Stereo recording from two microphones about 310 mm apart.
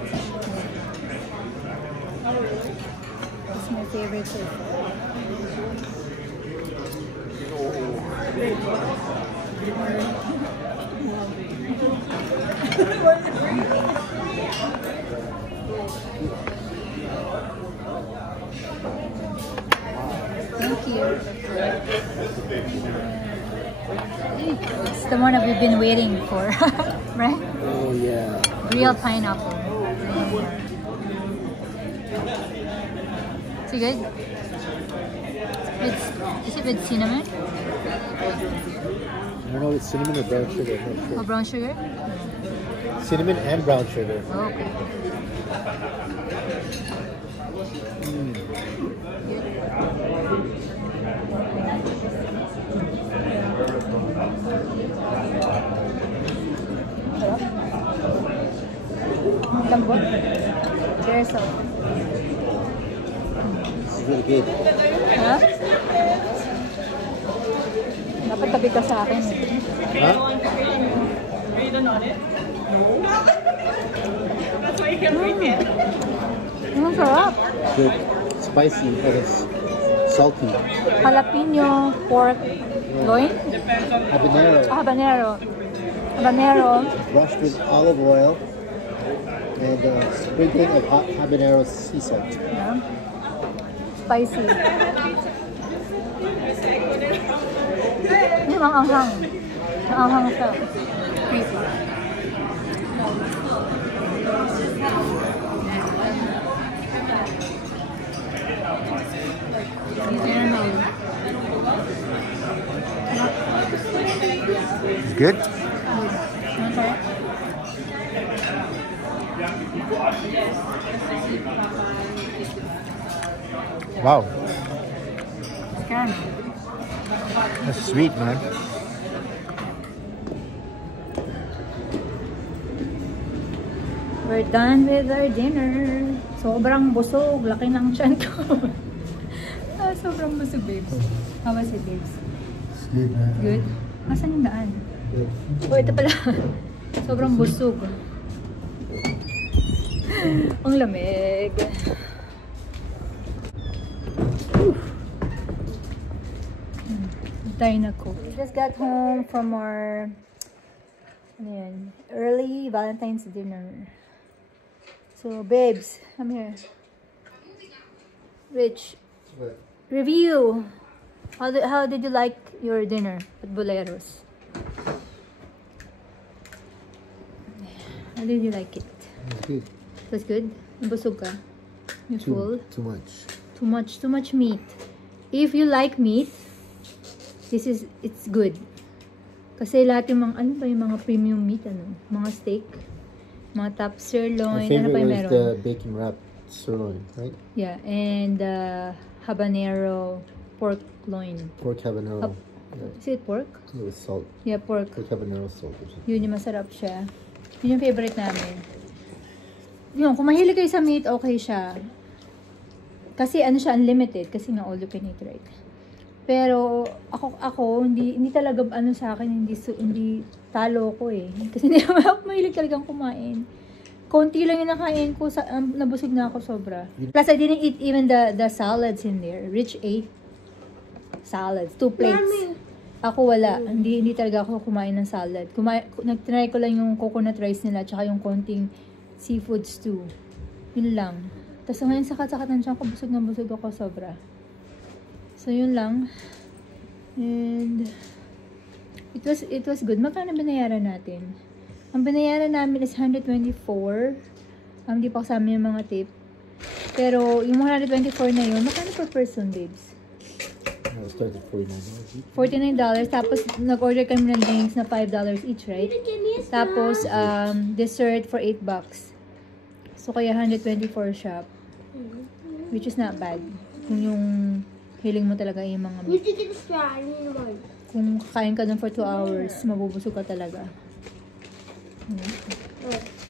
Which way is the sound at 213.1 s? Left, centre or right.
Centre.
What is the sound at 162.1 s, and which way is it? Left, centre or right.
Speech, centre.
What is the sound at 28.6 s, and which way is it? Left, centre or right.
A woman's voice, centre.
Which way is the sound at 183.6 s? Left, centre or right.
Centre.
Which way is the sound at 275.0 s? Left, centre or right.
Centre.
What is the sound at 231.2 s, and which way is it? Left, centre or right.
Speech, centre.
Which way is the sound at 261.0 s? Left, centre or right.
Centre.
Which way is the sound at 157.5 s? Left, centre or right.
Centre.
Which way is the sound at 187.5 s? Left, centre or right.
Centre.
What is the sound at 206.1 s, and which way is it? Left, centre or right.
Speech, centre.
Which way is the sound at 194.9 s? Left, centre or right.
Centre.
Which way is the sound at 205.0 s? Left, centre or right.
Right.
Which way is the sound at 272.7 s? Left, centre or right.
Centre.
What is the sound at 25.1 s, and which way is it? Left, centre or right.
A woman's voice, centre.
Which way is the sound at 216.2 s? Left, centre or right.
Centre.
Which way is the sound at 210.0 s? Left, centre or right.
Centre.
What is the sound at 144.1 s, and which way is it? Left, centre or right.
Speech, centre.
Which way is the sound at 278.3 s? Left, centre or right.
Centre.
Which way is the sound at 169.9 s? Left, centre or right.
Centre.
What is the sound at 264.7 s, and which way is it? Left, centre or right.
A woman's voice, centre.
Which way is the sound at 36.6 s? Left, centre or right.
Centre.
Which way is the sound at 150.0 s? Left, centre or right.
Centre.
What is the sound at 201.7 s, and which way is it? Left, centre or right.
Speech, centre.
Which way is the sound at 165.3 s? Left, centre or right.
Centre.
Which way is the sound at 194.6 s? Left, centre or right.
Right.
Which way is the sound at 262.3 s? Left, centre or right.
Centre.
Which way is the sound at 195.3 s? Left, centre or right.
Centre.